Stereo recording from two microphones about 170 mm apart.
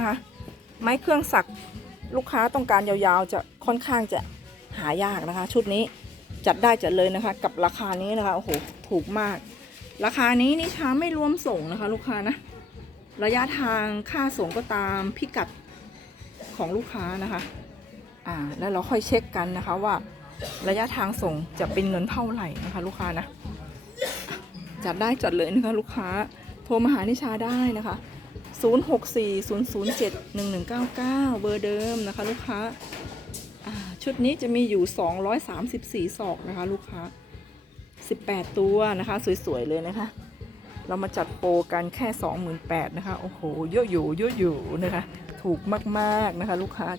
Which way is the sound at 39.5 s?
15° right (ahead or behind).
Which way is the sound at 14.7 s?
15° left (ahead or behind).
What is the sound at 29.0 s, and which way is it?
A woman's voice, 20° right (ahead or behind).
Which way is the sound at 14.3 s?
25° left (ahead or behind).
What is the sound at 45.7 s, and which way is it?
A woman's voice, 20° right (ahead or behind).